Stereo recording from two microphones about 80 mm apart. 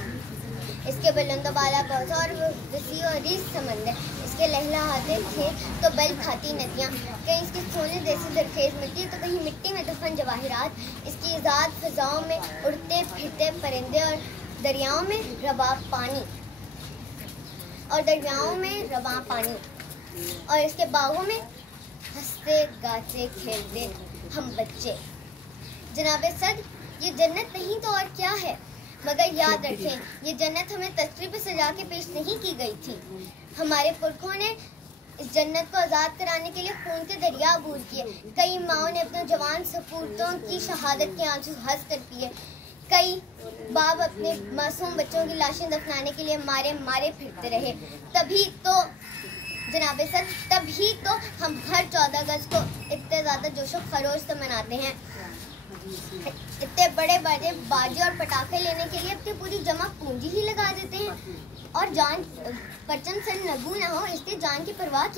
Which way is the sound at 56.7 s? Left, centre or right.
Right.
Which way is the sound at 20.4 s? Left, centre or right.
Right.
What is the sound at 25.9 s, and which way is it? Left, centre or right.
A child's voice, right.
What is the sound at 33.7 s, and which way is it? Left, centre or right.
A child's voice, right.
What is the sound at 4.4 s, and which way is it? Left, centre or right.
A child's voice, right.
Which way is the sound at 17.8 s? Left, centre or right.
Right.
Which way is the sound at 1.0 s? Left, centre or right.
Right.